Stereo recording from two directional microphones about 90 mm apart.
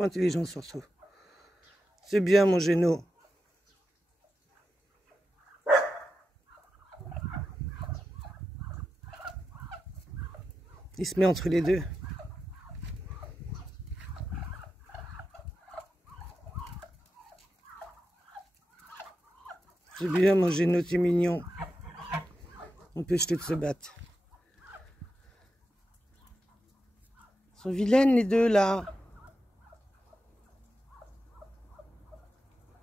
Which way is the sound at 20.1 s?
10° left (ahead or behind).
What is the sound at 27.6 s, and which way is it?
Speech, 10° left (ahead or behind).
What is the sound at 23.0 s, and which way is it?
Speech, 10° left (ahead or behind).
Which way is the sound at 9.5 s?
15° right (ahead or behind).